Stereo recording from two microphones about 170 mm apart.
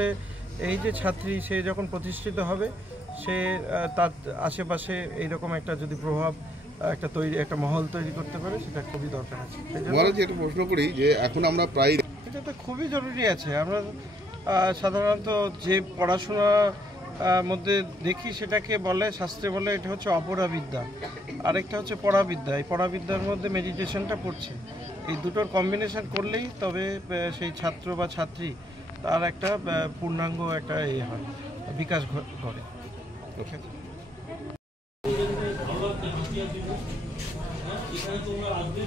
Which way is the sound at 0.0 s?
10° right (ahead or behind).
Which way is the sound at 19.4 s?
20° right (ahead or behind).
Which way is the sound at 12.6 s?
25° right (ahead or behind).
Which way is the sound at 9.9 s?
80° right.